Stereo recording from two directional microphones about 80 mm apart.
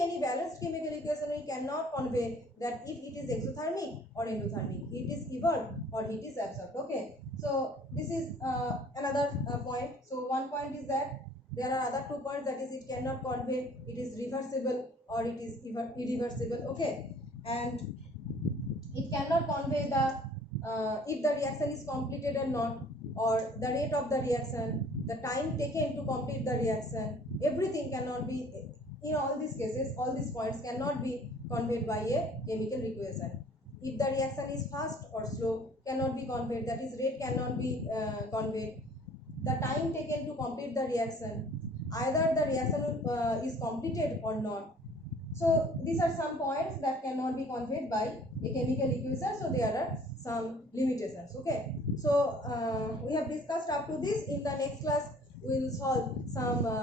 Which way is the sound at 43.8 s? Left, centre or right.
Left.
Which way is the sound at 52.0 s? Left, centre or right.
Left.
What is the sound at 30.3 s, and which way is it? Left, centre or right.
A woman's voice, left.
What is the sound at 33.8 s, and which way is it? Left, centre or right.
A woman's voice, left.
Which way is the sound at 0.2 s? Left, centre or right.
Left.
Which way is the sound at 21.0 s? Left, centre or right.
Left.